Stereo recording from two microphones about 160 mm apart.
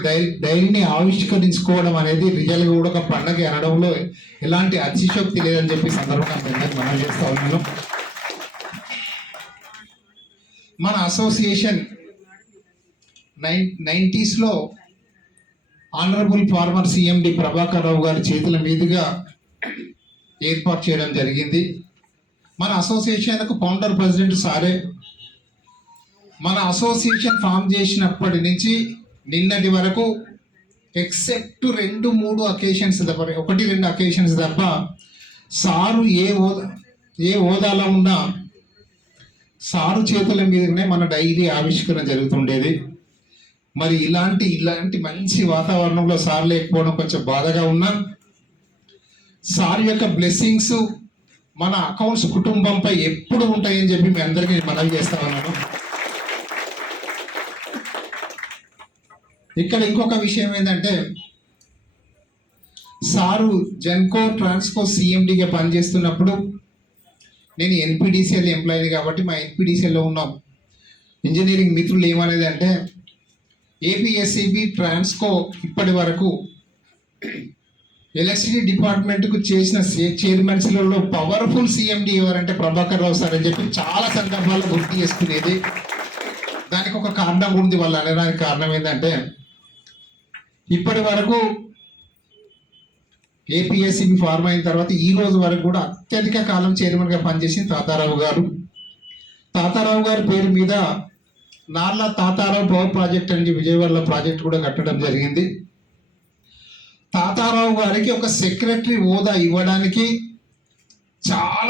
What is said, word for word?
డైరీని ఆవిష్కరించుకోవడం అనేది రియల్గా కూడా ఒక పండగ అనడంలో ఎలాంటి అతిశయోక్తి లేదని చెప్పి సందర్భంగా మనం చేస్తా ఉన్నాను. మన association nine నైంటీస్లో honourable farmer CMD Prabhakar Rao గారి చేతుల మీదుగా ఏర్పాటు చేయడం జరిగింది. మన అసోసియేషన్కు ఫౌండర్ ప్రెసిడెంట్ సారే. మన అసోసియేషన్ ఫామ్ చేసినప్పటి నుంచి నిన్నటి వరకు ఎక్సెప్ట్ రెండు మూడు అకేషన్స్ తప్ప ఒకటి రెండు అకేషన్స్ తప్ప సారు ఏ హోదా ఏ హోదాలో ఉన్నా సారు చేతుల మీదనే మన డైలీ ఆవిష్కరణ జరుగుతుండేది. మరి ఇలాంటి ఇలాంటి మంచి వాతావరణంలో సార్ లేకపోవడం కొంచెం బాధగా ఉన్నా సార్ యొక్క బ్లెస్సింగ్స్ మన అకౌంట్స్ కుటుంబంపై ఎప్పుడు ఉంటాయని చెప్పి మీ అందరికీ మనవి చేస్తా ఉన్నాను. ఇక్కడ ఇంకొక విషయం ఏంటంటే సారు జెన్కో ట్రాన్స్కో సిఎండిగా పనిచేస్తున్నప్పుడు నేను ఎన్పిడిసిఎల్ ఎంప్లాయీ కాబట్టి మా ఎన్పిడిసిఎల్లో ఉన్న ఇంజనీరింగ్ మిత్రులు ఏమనేది అంటే ఏపీఎస్సిబి ట్రాన్స్కో ఇప్పటి వరకు ఎలక్ట్రిసిటీ డిపార్ట్మెంట్కు చేసిన చైర్మన్స్లలో పవర్ఫుల్ సిఎండి ఎవరంటే ప్రభాకర్ రావు సార్ అని చెప్పి చాలా సందర్భాల్లో గుర్తు చేసుకునేది. దానికి ఒక కారణం ఉంది, వాళ్ళు అనడానికి కారణం ఏంటంటే ఇప్పటి వరకు ఏపీఎస్సిబి ఫార్మ్ అయిన తర్వాత ఈ రోజు వరకు కూడా అత్యధిక కాలం చైర్మన్గా పనిచేసిన తాతారావు గారు. తాతారావు గారి పేరు మీద నార్లా తాతారావు పవర్ ప్రాజెక్ట్ అని విజయవాడలో ప్రాజెక్ట్ కూడా కట్టడం జరిగింది. తాతారావు గారికి ఒక సెక్రటరీ హోదా ఇవ్వడానికి చాలా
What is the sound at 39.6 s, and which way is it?
Speech, 30° left (ahead or behind).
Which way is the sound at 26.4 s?
30° left (ahead or behind).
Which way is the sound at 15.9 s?
25° left (ahead or behind).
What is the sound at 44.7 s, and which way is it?
A man's voice, 30° left (ahead or behind).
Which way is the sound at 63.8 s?
30° left (ahead or behind).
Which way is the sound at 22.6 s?
25° left (ahead or behind).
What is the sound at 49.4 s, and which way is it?
A man's voice, 30° left (ahead or behind).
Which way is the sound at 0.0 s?
30° left (ahead or behind).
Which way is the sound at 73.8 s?
30° left (ahead or behind).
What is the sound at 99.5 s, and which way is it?
A man's voice, 25° left (ahead or behind).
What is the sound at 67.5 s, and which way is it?
Speech, 30° left (ahead or behind).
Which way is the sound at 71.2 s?
30° left (ahead or behind).